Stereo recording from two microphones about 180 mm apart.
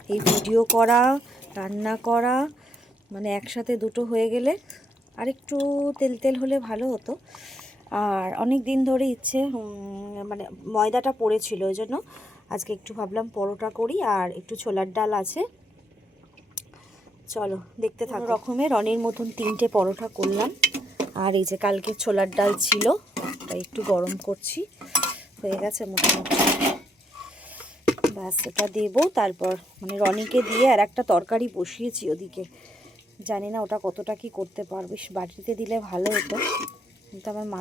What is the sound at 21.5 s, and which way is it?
Speech, 5° right (ahead or behind).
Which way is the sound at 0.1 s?
Centre (ahead or behind).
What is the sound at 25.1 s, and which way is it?
Speech, 5° right (ahead or behind).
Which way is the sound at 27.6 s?
Centre (ahead or behind).